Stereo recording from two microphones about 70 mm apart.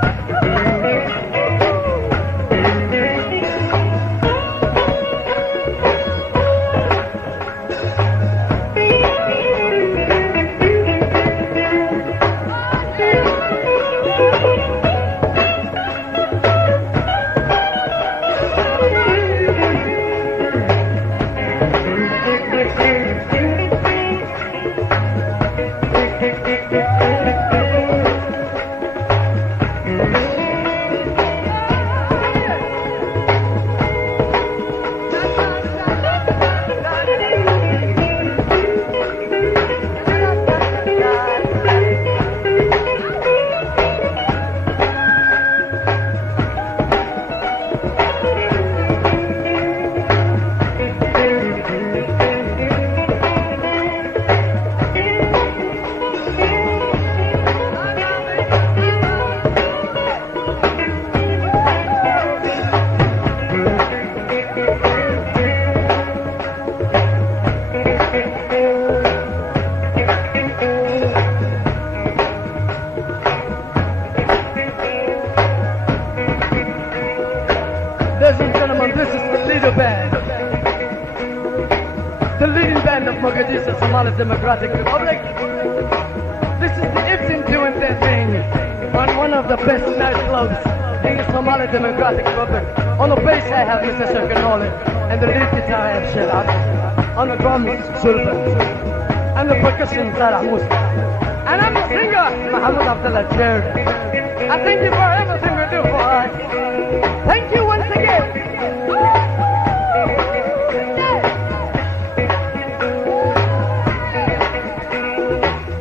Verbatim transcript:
Ladies and gentlemen, this is the leader band. The leading band of Mogadishu, Somali Democratic Republic. This is the Ibsen doing their thing on one of the best nightclubs in the Somali Democratic Republic. On the bass I have Mister Shakanoli, and the lead guitar I have Shelab. On the drums, Sultan. And the percussion, Sarah Musa. And I'm the singer, Muhammad Abdullah Jair. I thank you for everything you do for us. Thank you once again.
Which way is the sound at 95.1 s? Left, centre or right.
Left.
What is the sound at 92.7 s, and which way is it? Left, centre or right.
Speech, left.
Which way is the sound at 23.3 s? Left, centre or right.
Left.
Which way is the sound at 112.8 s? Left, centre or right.
Left.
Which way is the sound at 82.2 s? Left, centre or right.
Left.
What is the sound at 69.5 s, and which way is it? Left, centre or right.
Music, left.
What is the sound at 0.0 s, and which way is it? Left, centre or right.
Music, left.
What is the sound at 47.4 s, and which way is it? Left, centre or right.
Music, left.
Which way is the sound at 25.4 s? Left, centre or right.
Left.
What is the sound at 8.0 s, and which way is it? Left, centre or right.
Music, left.